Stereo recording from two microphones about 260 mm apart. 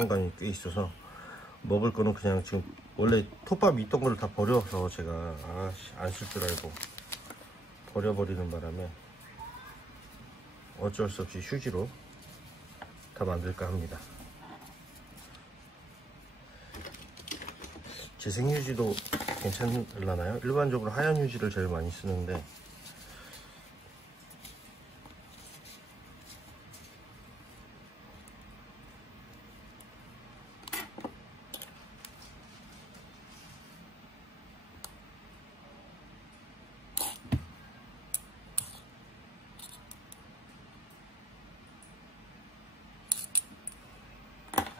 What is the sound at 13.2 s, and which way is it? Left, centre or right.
Speech, centre.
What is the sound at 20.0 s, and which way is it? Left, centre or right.
Speech, centre.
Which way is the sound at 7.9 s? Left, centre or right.
Centre.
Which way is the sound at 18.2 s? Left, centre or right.
Centre.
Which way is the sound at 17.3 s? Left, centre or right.
Left.